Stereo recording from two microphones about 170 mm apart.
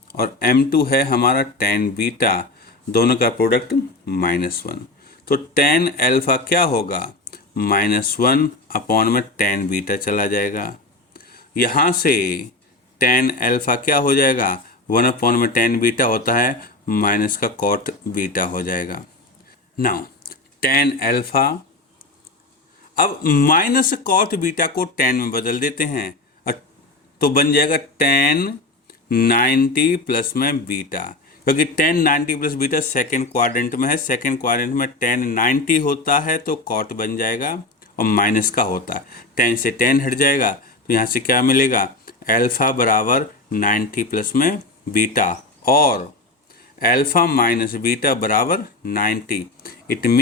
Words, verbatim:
और M to है हमारा टेन बीटा, दोनों का प्रोडक्ट माइनस वन। तो टेन अल्फा क्या होगा, माइनस वन अपॉन में टेन बीटा चला जाएगा। यहाँ से टेन अल्फा क्या हो जाएगा, वन अपॉन में टेन बीटा होता है माइनस का कॉट बीटा हो जाएगा। नाउ टेन अल्फा, अब माइनस कॉट बीटा को टेन में बदल देते हैं तो बन जाएगा टेन नाइन्टी प्लस में बीटा, क्योंकि ten ninety plus beta second quadrant में है। सेकेंड क्वाड्रेंट में टेन नाइन्टी होता है तो कॉट बन जाएगा और माइनस का होता है, टेन से टेन हट जाएगा तो यहाँ से क्या मिलेगा, अल्फा बराबर नाइन्टी प्लस में बीटा और अल्फा माइनस बीटा बराबर नाइन्टी। इट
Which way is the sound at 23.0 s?
60° left (ahead or behind).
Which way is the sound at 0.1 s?
60° left (ahead or behind).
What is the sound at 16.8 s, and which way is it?
Speech, 55° left (ahead or behind).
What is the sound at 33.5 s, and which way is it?
Speech, 55° left (ahead or behind).